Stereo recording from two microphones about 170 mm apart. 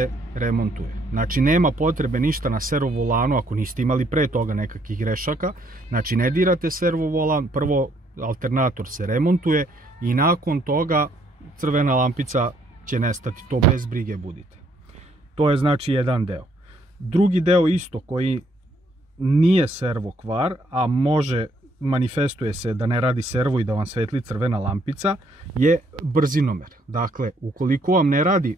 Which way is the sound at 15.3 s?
35° right (ahead or behind).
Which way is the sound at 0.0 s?
50° right (ahead or behind).